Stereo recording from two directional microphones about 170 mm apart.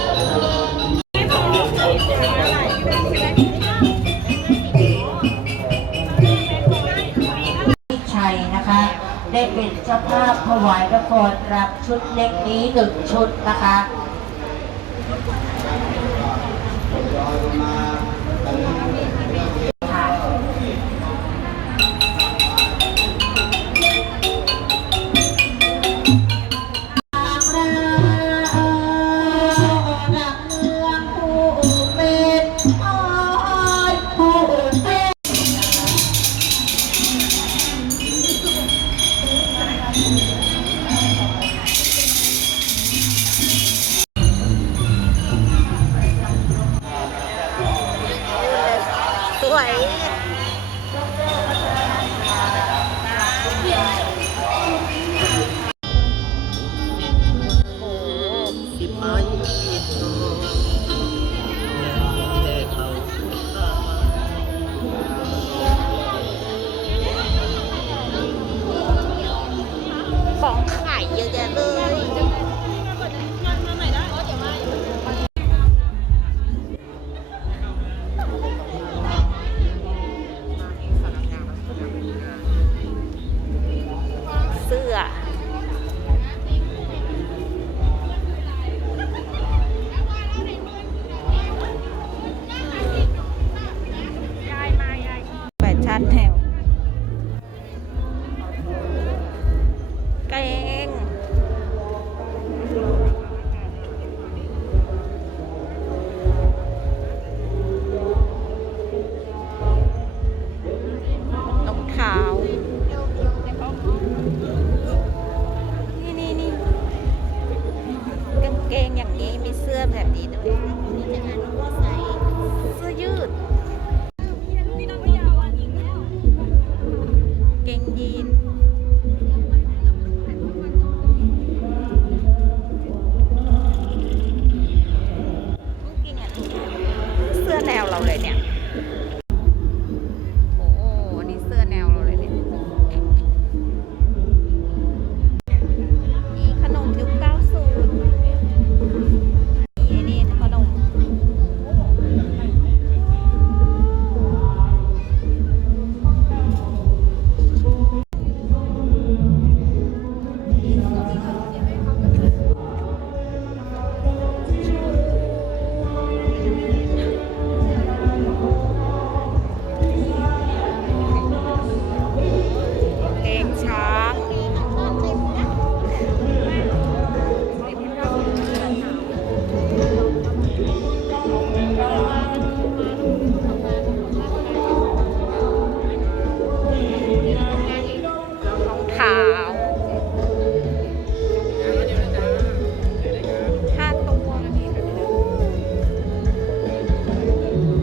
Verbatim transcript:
ชัยนะคะได้เป็นเจ้าภาพถวายพระพรรับชุดเล็กนี้หนึ่งชุดนะคะสวยของขายเยอะแยะเลยแถวเก่งรองเท้านี่นี่นี่กางเกงอย่างนี้มีเสื้อแบบนี้ด้วยเสื้อยืดเกงยีนเสื้อแนวเราเลยเนี่ยโอ้โหนี่เสื้อแนวเราเลยเนี่ยมีขนมยุคเก้าสิบนี่นี่ขนม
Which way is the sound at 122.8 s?
15° right (ahead or behind).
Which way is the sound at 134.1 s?
45° right (ahead or behind).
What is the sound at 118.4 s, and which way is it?
Music, 10° right (ahead or behind).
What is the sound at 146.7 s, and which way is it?
Music, 5° right (ahead or behind).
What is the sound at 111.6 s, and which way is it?
Music, 15° right (ahead or behind).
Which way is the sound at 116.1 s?
15° right (ahead or behind).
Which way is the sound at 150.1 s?
10° right (ahead or behind).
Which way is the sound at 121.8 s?
65° right (ahead or behind).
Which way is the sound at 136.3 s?
60° right (ahead or behind).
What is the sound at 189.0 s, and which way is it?
Music, 10° right (ahead or behind).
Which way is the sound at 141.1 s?
10° right (ahead or behind).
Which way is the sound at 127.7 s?
15° right (ahead or behind).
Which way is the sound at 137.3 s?
15° right (ahead or behind).